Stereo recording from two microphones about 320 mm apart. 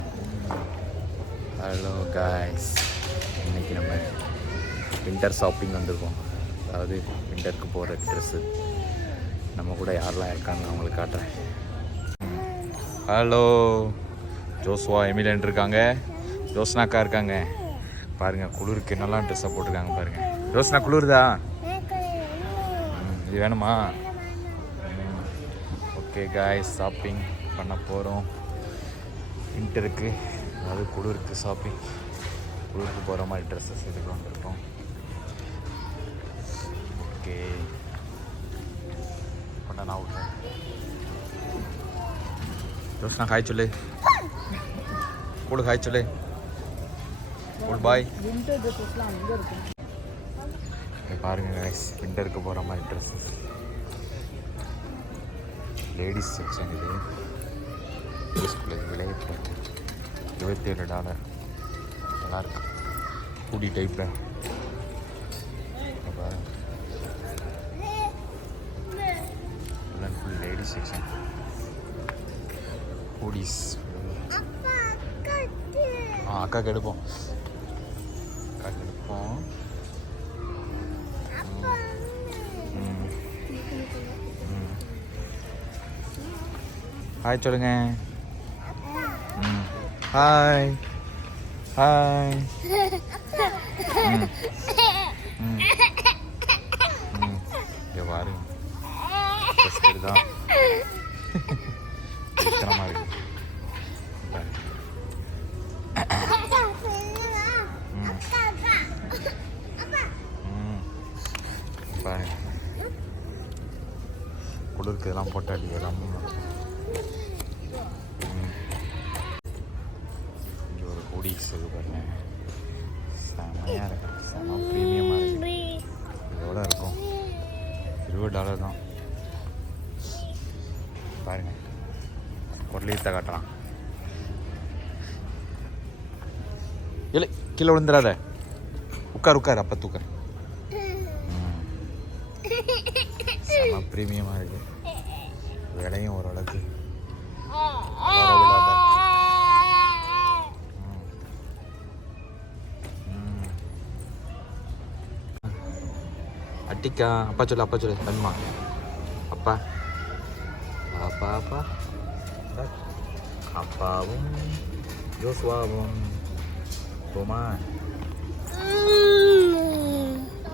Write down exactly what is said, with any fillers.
Hello guys, இன்றைக்கி நம்ம winter shopping வந்திருக்கோம். அதாவது வின்டருக்கு போகிற ட்ரெஸ்ஸு நம்ம கூட யாரெல்லாம் இருக்காங்க அவங்களுக்கு காட்டுறேன். ஹலோ, ஜோஸ்வா எமிலியன் இருக்காங்க, ஜோஸ்னாக்கா இருக்காங்க. பாருங்கள் குளிருக்கு என்னெல்லாம் ட்ரெஸ்ஸாக போட்டிருக்காங்க பாருங்கள். ஜோஸ்னா குளிருதா? இது வேணுமா? ஓகே காய்ஸ், ஷாப்பிங் பண்ண போகிறோம். வின்டருக்கு அதாவது குளிருக்கு ஷாப்பிங், குளிருக்கு போகிற மாதிரி ட்ரெஸ்ஸஸ் எடுக்க வந்துருக்கோம். ஓகே, பண்ண நான் விட்றேன். ரோஸ்னா ஹாய் சொல்லு, கூடு ஹாய் சொல்லு, கூடு பாய். பாருங்க கைஸ், வின்டருக்கு போகிற மாதிரி ட்ரெஸ்ஸஸ், லேடிஸ் செக்ஷன். இது விலையை போகிறேன் இருபத்தேழு டாலர். நல்லாயிருக்கு, கூடி டைப்பில். Full and full ladies section, hoodies. ஆ அக்காவுக்கு எடுப்போம், அக்காவுக்கு எடுப்போம். ஹாய் சொல்லுங்க. ம் ஹாய் ஹாய். ம் ம் ம் இங்கே பாரு, தான் வித்திரமாக இருக்கு. ம் ம் பாரு, குளிருக்கு இதெல்லாம் போட்டாடி எல்லாமே. இங்கே ஒரு ஹூடிஸ் இது பாருங்க, செமையாக இருக்கு, செம ப்ரீமியமாக இருக்கு. இதோட இருக்கும் இருபது டாலர் தான். பாருங்க, ஒரு லீத்தை காட்டுறான். இல்லை கீழே விழுந்துடாத, உட்கார் உட்கார், அப்போ தூக்கர். செம ப்ரீமியமாக இருக்குது, விலையும் ஓரளவுக்கு. அட்டிக்கா, அப்பா சொல்லு, அப்பா சொல்லு, தன்மா அப்பா, அப்பா அப்பா, அப்பாவும் ஜோஸ்வாவும் போமா.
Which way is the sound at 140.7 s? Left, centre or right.
Left.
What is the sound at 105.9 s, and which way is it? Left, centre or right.
Cough, centre.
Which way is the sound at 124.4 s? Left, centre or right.
Left.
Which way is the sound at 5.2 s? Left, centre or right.
Centre.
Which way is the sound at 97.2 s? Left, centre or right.
Centre.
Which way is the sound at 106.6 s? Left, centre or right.
Centre.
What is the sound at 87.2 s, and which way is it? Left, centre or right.
Speech, centre.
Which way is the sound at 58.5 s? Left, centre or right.
Centre.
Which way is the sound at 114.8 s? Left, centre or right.
Centre.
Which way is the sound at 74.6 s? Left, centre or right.
Left.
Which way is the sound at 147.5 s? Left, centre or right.
Centre.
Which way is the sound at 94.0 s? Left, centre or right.
Centre.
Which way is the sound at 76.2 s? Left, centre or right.
Centre.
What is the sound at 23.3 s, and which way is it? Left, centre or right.
Speech, centre.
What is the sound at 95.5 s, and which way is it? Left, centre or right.
Music, left.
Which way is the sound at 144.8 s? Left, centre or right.
Centre.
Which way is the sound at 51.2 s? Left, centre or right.
Centre.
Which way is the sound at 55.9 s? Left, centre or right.
Centre.